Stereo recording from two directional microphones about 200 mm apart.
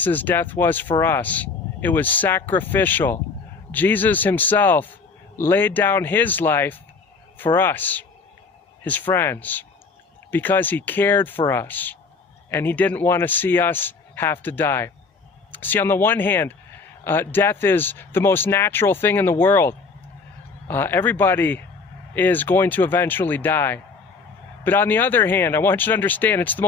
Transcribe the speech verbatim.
Jesus' death was for us. It was sacrificial. Jesus himself laid down his life for us, his friends, because he cared for us and he didn't want to see us have to die. See, on the one hand, uh, death is the most natural thing in the world. Uh, everybody is going to eventually die. But on the other hand, I want you to understand it's the most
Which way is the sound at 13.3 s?
10° left (ahead or behind).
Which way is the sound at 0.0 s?
10° left (ahead or behind).